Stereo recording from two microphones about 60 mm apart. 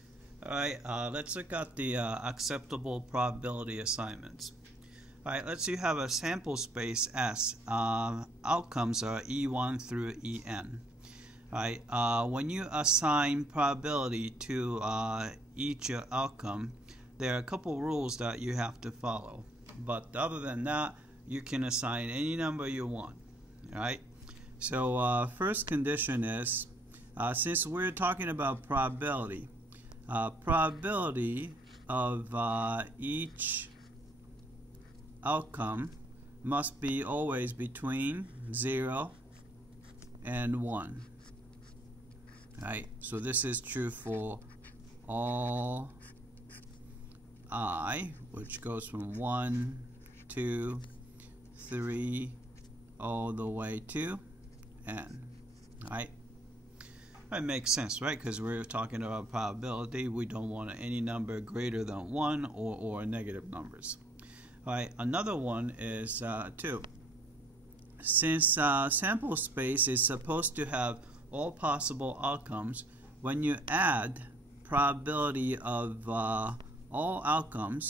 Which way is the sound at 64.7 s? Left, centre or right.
Centre.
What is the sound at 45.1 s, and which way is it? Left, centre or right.
Speech, right.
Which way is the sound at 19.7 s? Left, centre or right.
Right.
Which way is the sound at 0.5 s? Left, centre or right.
Centre.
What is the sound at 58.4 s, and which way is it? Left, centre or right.
Speech, right.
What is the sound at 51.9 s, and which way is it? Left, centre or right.
Speech, right.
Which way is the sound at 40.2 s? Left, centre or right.
Right.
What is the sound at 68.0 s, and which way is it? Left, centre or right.
Speech, right.